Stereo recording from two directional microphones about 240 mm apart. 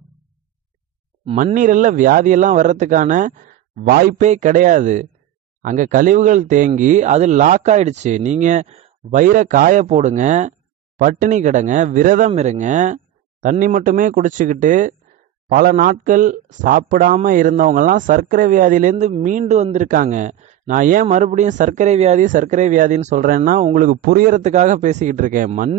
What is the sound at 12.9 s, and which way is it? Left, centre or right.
Speech, right.